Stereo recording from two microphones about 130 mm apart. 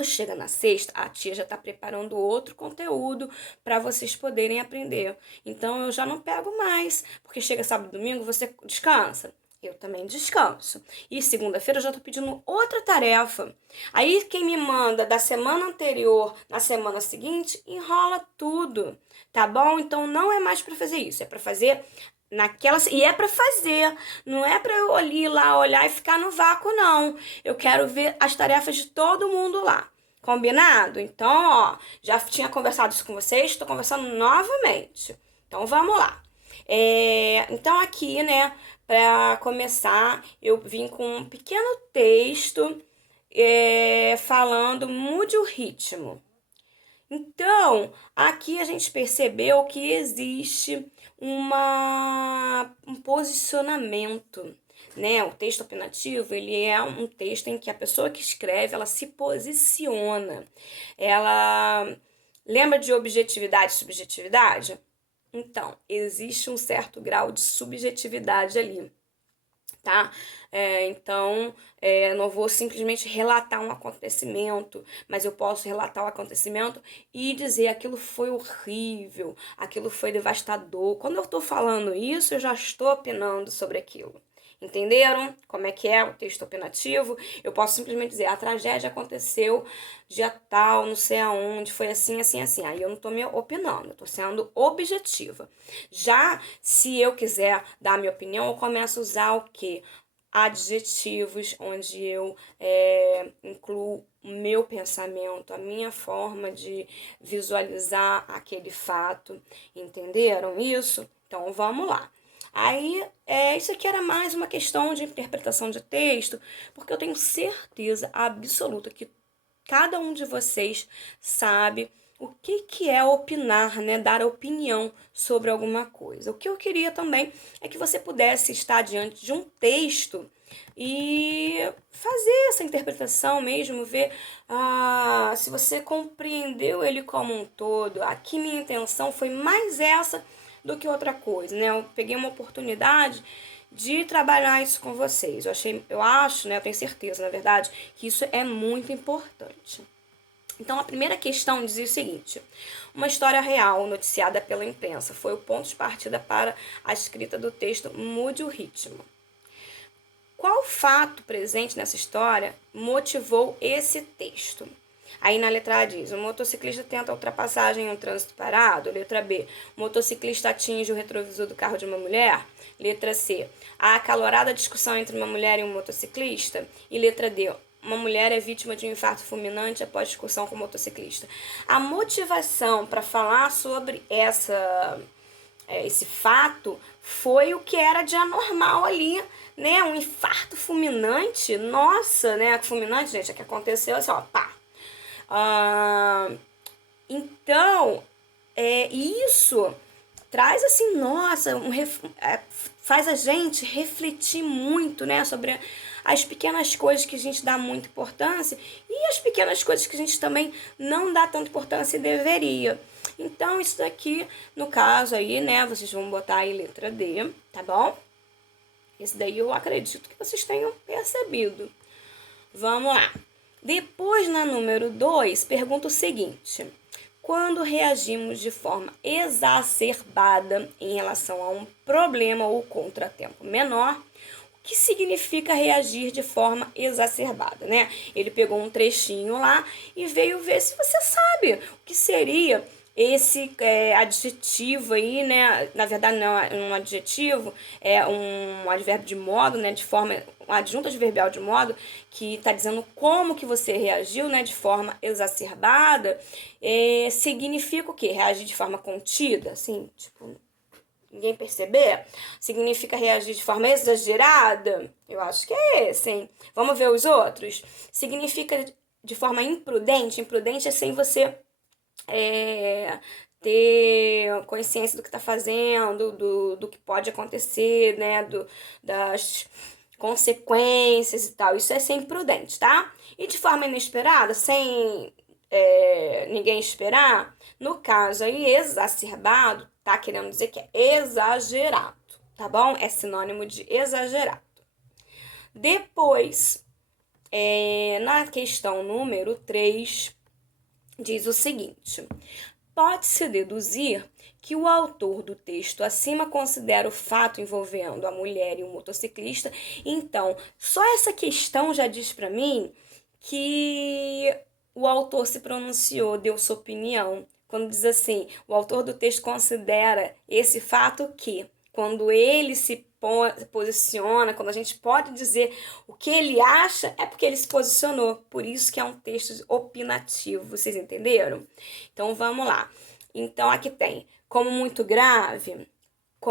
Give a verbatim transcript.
Chega na sexta, a tia já tá preparando outro conteúdo para vocês poderem aprender. Então, eu já não pego mais, porque chega sábado e domingo, você descansa. Eu também descanso. E segunda-feira eu já tô pedindo outra tarefa. Aí, quem me manda da semana anterior na semana seguinte, enrola tudo, tá bom? Então, não é mais para fazer isso, é para fazer naquela... E é para fazer, não é para eu ir lá, olhar e ficar no vácuo, não. Eu quero ver as tarefas de todo mundo lá. Combinado? Então, ó, já tinha conversado isso com vocês, tô conversando novamente. Então, vamos lá. É, então, aqui, né, para começar, eu vim com um pequeno texto é, falando mude o ritmo. Então, aqui a gente percebeu que existe uma, um posicionamento, né? O texto opinativo, ele é um texto em que a pessoa que escreve, ela se posiciona. Ela lembra de objetividade e subjetividade? Então, existe um certo grau de subjetividade ali, tá? É, então, é, não vou simplesmente relatar um acontecimento, mas eu posso relatar o acontecimento e dizer aquilo foi horrível, aquilo foi devastador. Quando eu estou falando isso, eu já estou opinando sobre aquilo. Entenderam como é que é o texto opinativo? Eu posso simplesmente dizer, a tragédia aconteceu dia tal, não sei aonde, foi assim, assim, assim. Aí eu não estou me opinando, eu estou sendo objetiva. Já se eu quiser dar a minha opinião, eu começo a usar o quê? Adjetivos, onde eu é, incluo o meu pensamento, a minha forma de visualizar aquele fato. Entenderam isso? Então, vamos lá. Aí, é, isso aqui era mais uma questão de interpretação de texto, porque eu tenho certeza absoluta que cada um de vocês sabe o que, que é opinar, né? Dar opinião sobre alguma coisa. O que eu queria também é que você pudesse estar diante de um texto e fazer essa interpretação mesmo, ver ah, se você compreendeu ele como um todo. Aqui minha intenção foi mais essa do que outra coisa, né? Eu peguei uma oportunidade de trabalhar isso com vocês. Eu achei, eu acho, né? Eu tenho certeza, na verdade, que isso é muito importante. Então, a primeira questão dizia o seguinte: uma história real noticiada pela imprensa foi o ponto de partida para a escrita do texto Mude o Ritmo. Qual fato presente nessa história motivou esse texto? Aí na letra A diz, o motociclista tenta ultrapassagem em um trânsito parado. Letra B, o motociclista atinge o retrovisor do carro de uma mulher. Letra C, há acalorada discussão entre uma mulher e um motociclista. E letra D, uma mulher é vítima de um infarto fulminante após discussão com o motociclista. A motivação para falar sobre essa, é, esse fato foi o que era de anormal ali, né? Um infarto fulminante, nossa, né? Fulminante, gente, é que aconteceu assim, ó, pá. Ah, então, é, isso traz assim, nossa, um ref, é, faz a gente refletir muito, né? Sobre as pequenas coisas que a gente dá muita importância e as pequenas coisas que a gente também não dá tanta importância e deveria. Então, isso daqui, no caso aí, né, vocês vão botar aí letra D, tá bom? Esse daí eu acredito que vocês tenham percebido. Vamos lá. Depois, na número dois, pergunta o seguinte. Quando reagimos de forma exacerbada em relação a um problema ou contratempo menor, o que significa reagir de forma exacerbada, né? Ele pegou um trechinho lá e veio ver se você sabe o que seria esse é, adjetivo aí, né? Na verdade, não é um adjetivo, é um advérbio de modo, né? De forma, um adjunto adverbial de modo, que está dizendo como que você reagiu, né? De forma exacerbada, é, significa o quê? Reagir de forma contida, assim, tipo, ninguém perceber? Significa reagir de forma exagerada? Eu acho que é esse, hein? Vamos ver os outros? Significa de forma imprudente? Imprudente é sem você É, ter consciência do que está fazendo, do, do que pode acontecer, né, do, das consequências e tal. Isso é ser imprudente, tá? E de forma inesperada, sem é, ninguém esperar, no caso aí, exacerbado, tá querendo dizer que é exagerado, tá bom? É sinônimo de exagerado. Depois, é, na questão número três, diz o seguinte: pode-se deduzir que o autor do texto acima considera o fato envolvendo a mulher e o motociclista. Então, só essa questão já diz para mim que o autor se pronunciou, deu sua opinião. Quando diz assim, o autor do texto considera esse fato que, quando ele se posiciona, quando a gente pode dizer o que ele acha, é porque ele se posicionou. Por isso que é um texto opinativo, vocês entenderam? Então, vamos lá. Então, aqui tem, como muito grave,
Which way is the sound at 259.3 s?
35° left (ahead or behind).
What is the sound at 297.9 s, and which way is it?
A woman's voice, 50° left (ahead or behind).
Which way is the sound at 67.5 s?
40° left (ahead or behind).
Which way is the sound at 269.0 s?
50° left (ahead or behind).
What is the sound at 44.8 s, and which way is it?
A woman's voice, 55° left (ahead or behind).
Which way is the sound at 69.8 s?
45° left (ahead or behind).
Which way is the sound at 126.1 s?
35° left (ahead or behind).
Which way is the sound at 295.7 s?
55° left (ahead or behind).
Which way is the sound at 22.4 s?
45° left (ahead or behind).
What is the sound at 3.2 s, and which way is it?
Speech, 50° left (ahead or behind).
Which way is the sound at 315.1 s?
45° left (ahead or behind).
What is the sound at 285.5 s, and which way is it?
Speech, 50° left (ahead or behind).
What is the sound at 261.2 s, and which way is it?
A woman's voice, 35° left (ahead or behind).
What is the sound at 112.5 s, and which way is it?
Speech, 50° left (ahead or behind).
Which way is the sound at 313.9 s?
50° left (ahead or behind).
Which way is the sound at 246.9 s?
50° left (ahead or behind).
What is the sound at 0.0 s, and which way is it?
Speech, 45° left (ahead or behind).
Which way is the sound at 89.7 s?
50° left (ahead or behind).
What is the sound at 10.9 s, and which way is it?
Speech, 45° left (ahead or behind).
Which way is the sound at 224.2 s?
45° left (ahead or behind).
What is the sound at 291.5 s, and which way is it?
A woman's voice, 45° left (ahead or behind).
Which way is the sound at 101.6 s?
50° left (ahead or behind).